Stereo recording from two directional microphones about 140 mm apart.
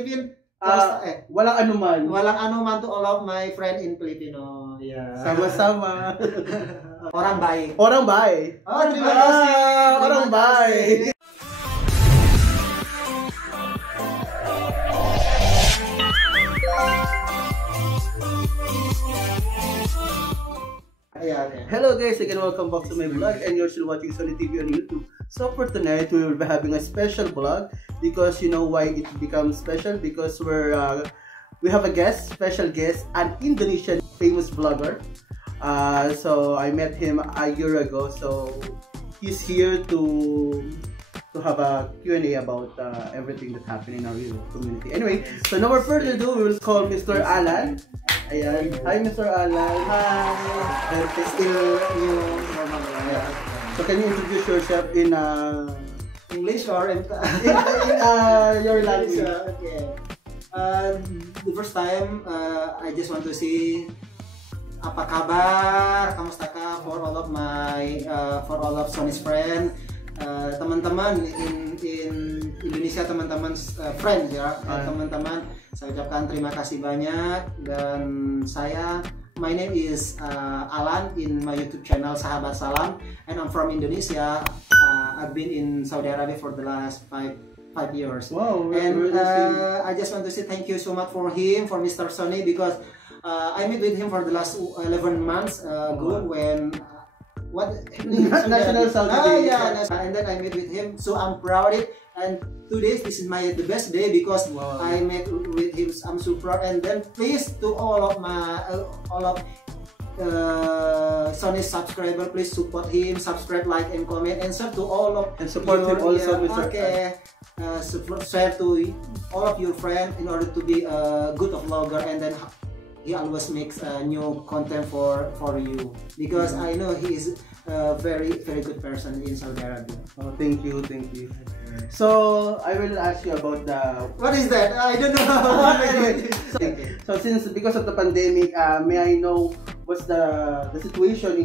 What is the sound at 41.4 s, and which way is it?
Speech, 20° right (ahead or behind).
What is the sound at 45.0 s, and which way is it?
Speech, 15° right (ahead or behind).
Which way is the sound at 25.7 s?
20° right (ahead or behind).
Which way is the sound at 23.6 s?
15° right (ahead or behind).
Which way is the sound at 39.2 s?
20° right (ahead or behind).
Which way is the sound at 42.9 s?
Centre (ahead or behind).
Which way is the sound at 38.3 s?
Centre (ahead or behind).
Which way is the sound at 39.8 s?
Centre (ahead or behind).